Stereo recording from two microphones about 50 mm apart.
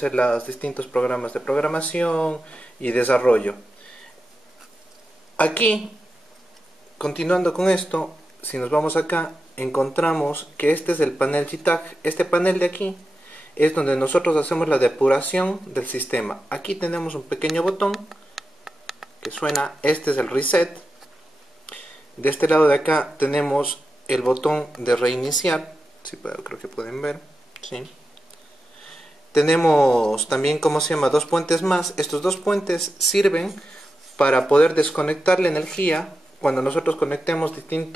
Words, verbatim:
los distintos programas de programación y desarrollo. Aquí, continuando con esto, si nos vamos acá, encontramos que este es el panel G TAG. Este panel de aquí es donde nosotros hacemos la depuración del sistema. Aquí tenemos un pequeño botón que suena, este es el reset. De este lado de acá tenemos el botón de reiniciar, sí, creo que pueden ver, sí. Tenemos también, ¿cómo se llama?, dos puentes más. Estos dos puentes sirven para poder desconectar la energía cuando nosotros conectemos distintos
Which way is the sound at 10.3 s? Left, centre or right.
Left.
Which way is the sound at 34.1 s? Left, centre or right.
Left.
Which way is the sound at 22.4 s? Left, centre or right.
Left.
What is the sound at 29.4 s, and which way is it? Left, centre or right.
Speech, centre.